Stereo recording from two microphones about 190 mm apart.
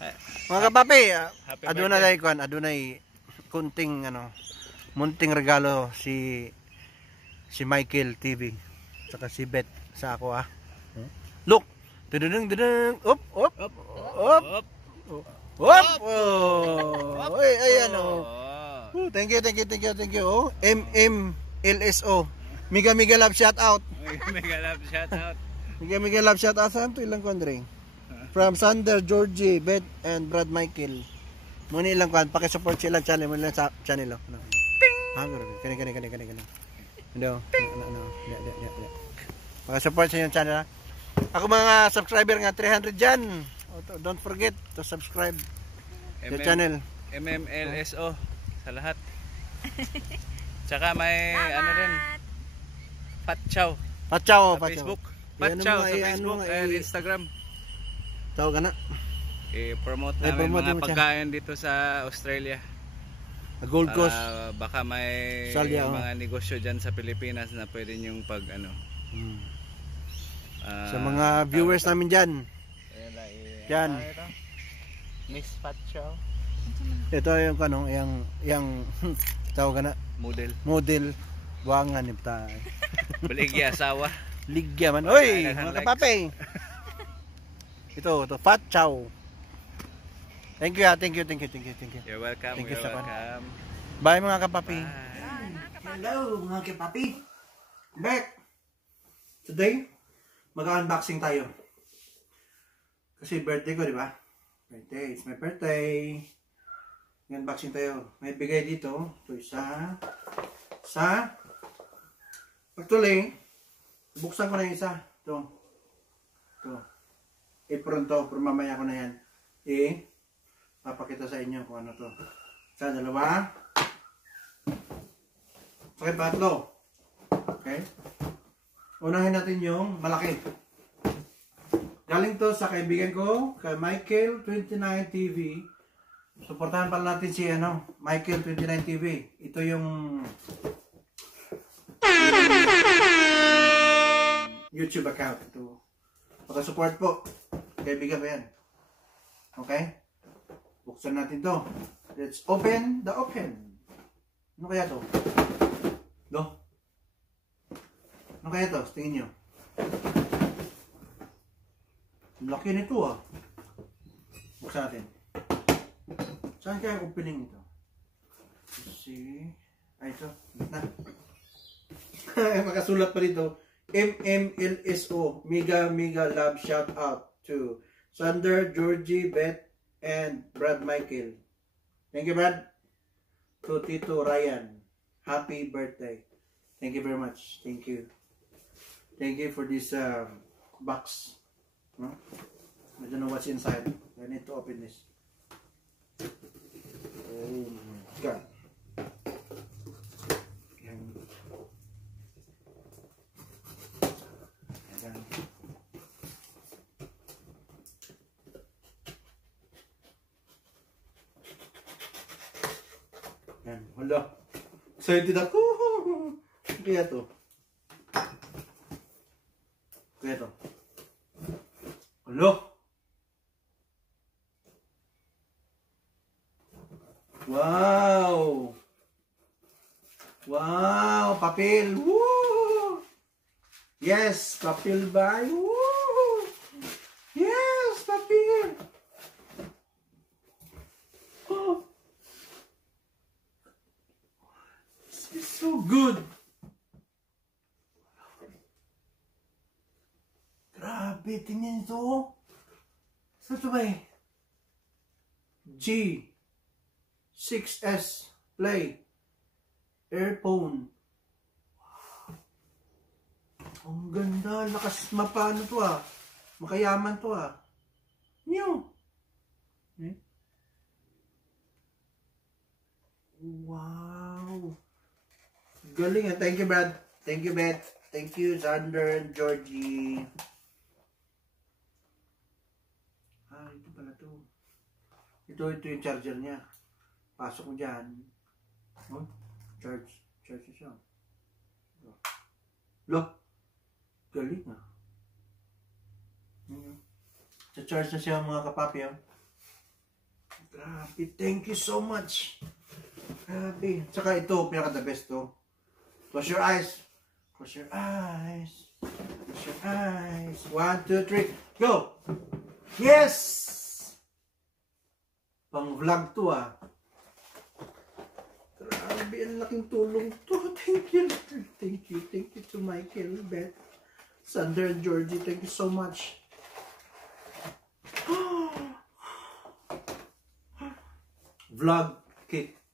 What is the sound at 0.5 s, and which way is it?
Speech, centre (ahead or behind).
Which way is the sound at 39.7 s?
15° right (ahead or behind).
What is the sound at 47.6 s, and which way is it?
Speech, centre (ahead or behind).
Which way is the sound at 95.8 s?
Centre (ahead or behind).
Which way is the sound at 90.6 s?
5° right (ahead or behind).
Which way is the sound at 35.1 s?
20° right (ahead or behind).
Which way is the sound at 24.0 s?
5° left (ahead or behind).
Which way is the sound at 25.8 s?
15° right (ahead or behind).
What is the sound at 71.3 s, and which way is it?
Speech, 20° right (ahead or behind).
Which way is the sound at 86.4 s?
10° left (ahead or behind).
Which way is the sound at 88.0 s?
15° right (ahead or behind).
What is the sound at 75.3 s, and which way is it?
A man's voice, 5° left (ahead or behind).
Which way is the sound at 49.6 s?
15° left (ahead or behind).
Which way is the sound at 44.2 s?
10° right (ahead or behind).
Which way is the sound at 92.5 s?
10° right (ahead or behind).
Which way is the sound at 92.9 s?
Centre (ahead or behind).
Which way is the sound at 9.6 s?
5° left (ahead or behind).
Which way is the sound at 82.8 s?
15° left (ahead or behind).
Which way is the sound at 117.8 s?
5° right (ahead or behind).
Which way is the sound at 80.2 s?
5° right (ahead or behind).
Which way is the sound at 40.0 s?
5° right (ahead or behind).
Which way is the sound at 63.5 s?
25° right (ahead or behind).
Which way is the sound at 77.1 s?
15° right (ahead or behind).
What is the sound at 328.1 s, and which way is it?
Gasp, 5° right (ahead or behind).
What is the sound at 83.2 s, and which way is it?
A man's voice, centre (ahead or behind).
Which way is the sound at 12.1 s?
5° left (ahead or behind).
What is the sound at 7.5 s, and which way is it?
Speech, 5° left (ahead or behind).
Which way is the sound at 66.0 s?
Centre (ahead or behind).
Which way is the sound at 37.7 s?
30° right (ahead or behind).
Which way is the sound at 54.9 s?
5° right (ahead or behind).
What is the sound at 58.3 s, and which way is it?
Speech, 25° right (ahead or behind).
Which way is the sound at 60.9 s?
5° right (ahead or behind).